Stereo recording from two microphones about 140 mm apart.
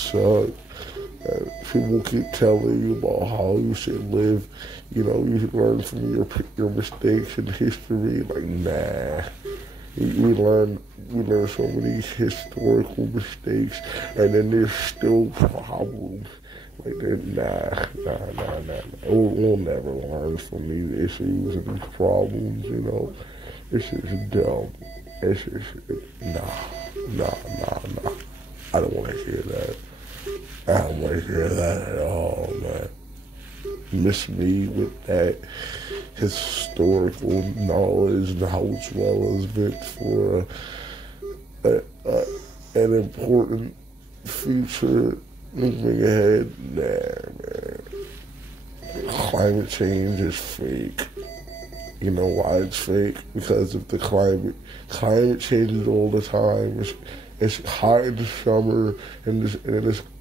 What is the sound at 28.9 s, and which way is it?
Speech, 35° right (ahead or behind).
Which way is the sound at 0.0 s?
30° right (ahead or behind).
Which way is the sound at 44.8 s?
45° right (ahead or behind).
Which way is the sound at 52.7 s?
35° right (ahead or behind).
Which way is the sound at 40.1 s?
40° right (ahead or behind).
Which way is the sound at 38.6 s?
45° right (ahead or behind).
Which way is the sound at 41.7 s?
35° right (ahead or behind).